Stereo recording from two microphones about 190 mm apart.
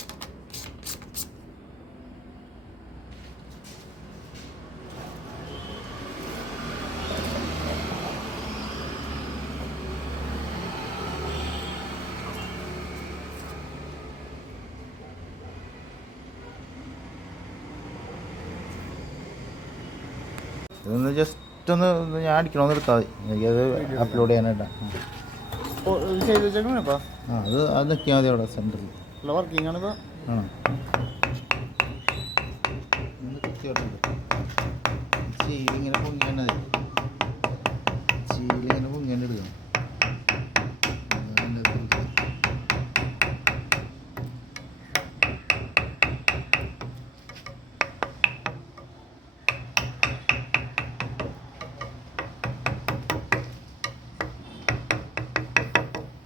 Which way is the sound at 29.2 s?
5° right (ahead or behind).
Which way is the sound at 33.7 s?
10° left (ahead or behind).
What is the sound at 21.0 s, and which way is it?
Speech, centre (ahead or behind).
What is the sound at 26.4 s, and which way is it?
Speech, 10° right (ahead or behind).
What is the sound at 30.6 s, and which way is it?
Hammer, 15° left (ahead or behind).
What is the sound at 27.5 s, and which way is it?
Speech, 30° left (ahead or behind).